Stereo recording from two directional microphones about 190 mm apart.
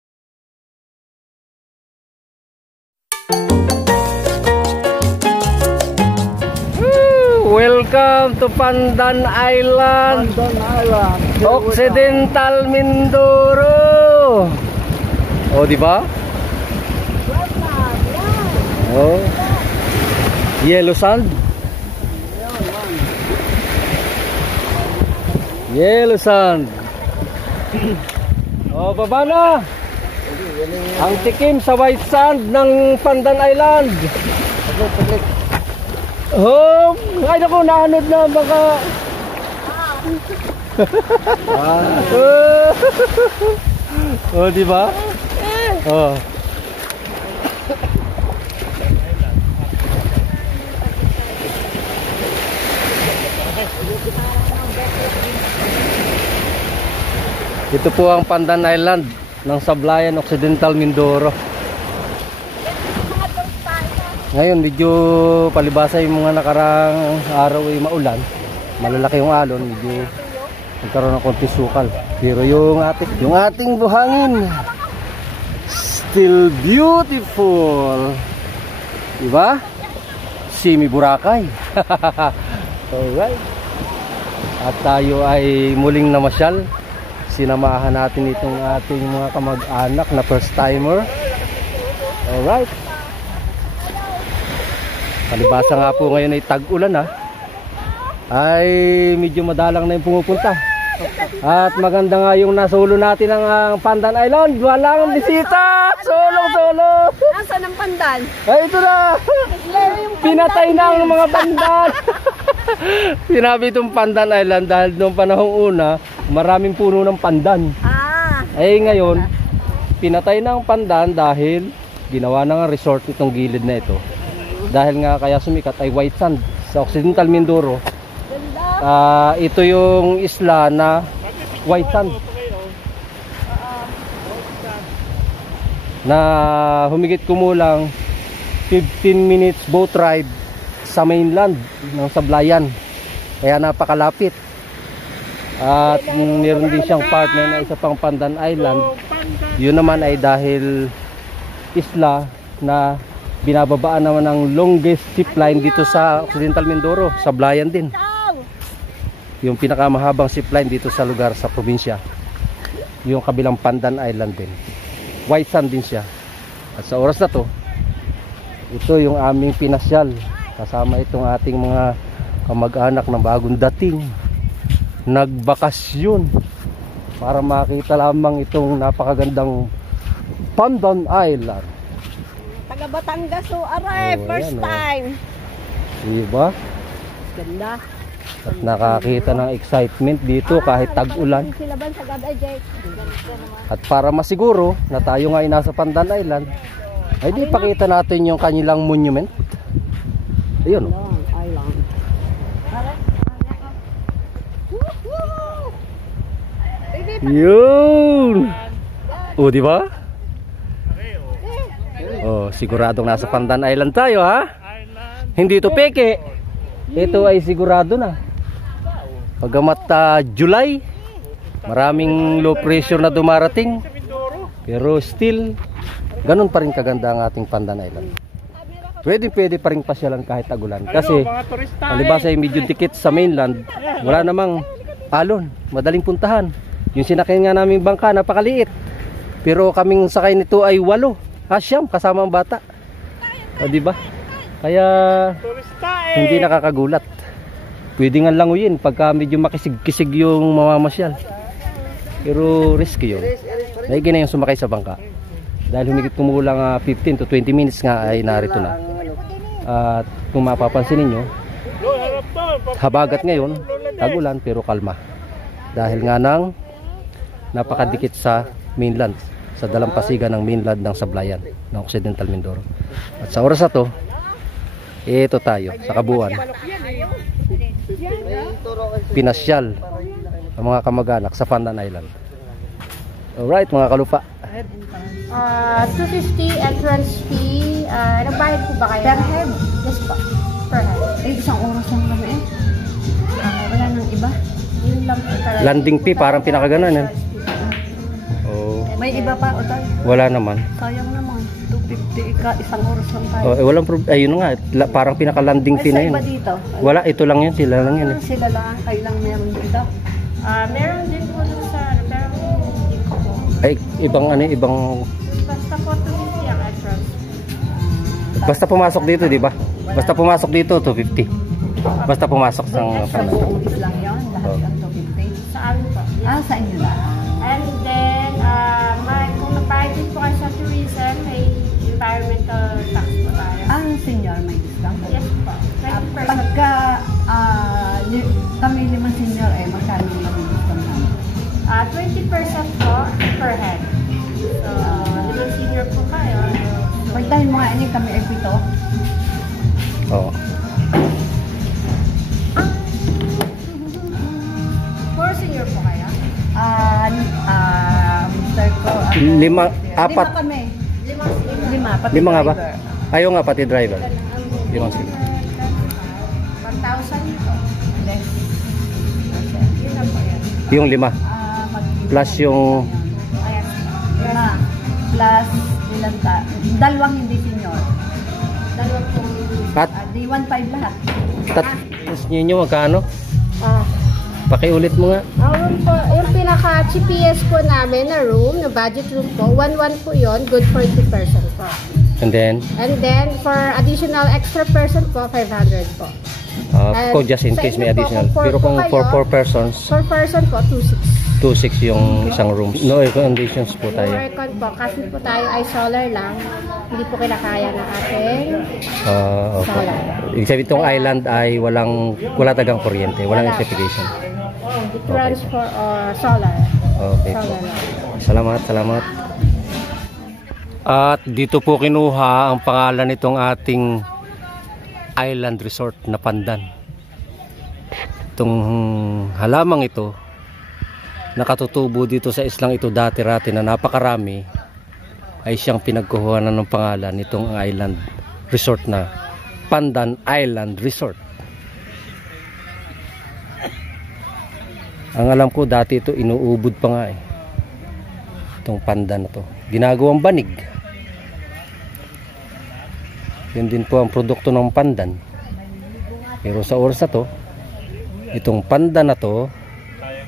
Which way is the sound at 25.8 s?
20° left (ahead or behind).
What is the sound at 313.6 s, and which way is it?
Speech, 20° left (ahead or behind).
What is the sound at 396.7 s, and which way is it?
Speech, 15° left (ahead or behind).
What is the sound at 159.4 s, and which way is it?
Speech, 5° right (ahead or behind).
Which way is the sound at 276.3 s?
65° left (ahead or behind).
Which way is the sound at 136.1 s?
5° right (ahead or behind).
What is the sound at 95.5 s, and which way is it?
Speech, 10° right (ahead or behind).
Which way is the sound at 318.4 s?
15° left (ahead or behind).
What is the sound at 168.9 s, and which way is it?
Speech, 15° right (ahead or behind).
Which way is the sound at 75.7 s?
20° right (ahead or behind).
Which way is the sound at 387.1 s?
20° left (ahead or behind).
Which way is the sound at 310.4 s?
10° left (ahead or behind).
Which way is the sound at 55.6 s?
55° left (ahead or behind).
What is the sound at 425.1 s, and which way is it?
Speech, 5° left (ahead or behind).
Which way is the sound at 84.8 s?
10° right (ahead or behind).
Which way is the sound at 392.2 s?
10° left (ahead or behind).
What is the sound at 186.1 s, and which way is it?
Speech, 20° right (ahead or behind).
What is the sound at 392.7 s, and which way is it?
A woman's voice, 20° left (ahead or behind).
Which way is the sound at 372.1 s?
15° left (ahead or behind).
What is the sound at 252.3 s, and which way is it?
A man's voice, centre (ahead or behind).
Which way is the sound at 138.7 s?
10° right (ahead or behind).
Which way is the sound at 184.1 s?
Centre (ahead or behind).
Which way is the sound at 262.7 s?
10° right (ahead or behind).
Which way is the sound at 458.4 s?
5° left (ahead or behind).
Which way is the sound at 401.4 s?
10° left (ahead or behind).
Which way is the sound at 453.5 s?
5° left (ahead or behind).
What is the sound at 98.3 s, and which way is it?
Speech, 15° right (ahead or behind).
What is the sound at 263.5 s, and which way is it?
Speech, 20° left (ahead or behind).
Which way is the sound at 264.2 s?
5° right (ahead or behind).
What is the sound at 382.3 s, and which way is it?
Speech, 5° left (ahead or behind).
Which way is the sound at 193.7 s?
15° right (ahead or behind).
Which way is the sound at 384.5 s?
5° left (ahead or behind).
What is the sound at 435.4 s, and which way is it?
Speech, centre (ahead or behind).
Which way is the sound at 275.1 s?
5° right (ahead or behind).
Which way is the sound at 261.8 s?
15° left (ahead or behind).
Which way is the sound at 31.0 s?
5° right (ahead or behind).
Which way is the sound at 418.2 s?
10° left (ahead or behind).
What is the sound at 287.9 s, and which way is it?
Speech, 15° left (ahead or behind).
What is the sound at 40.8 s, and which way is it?
Vehicle, 15° right (ahead or behind).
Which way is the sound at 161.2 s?
15° right (ahead or behind).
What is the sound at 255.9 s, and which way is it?
Speech, 5° right (ahead or behind).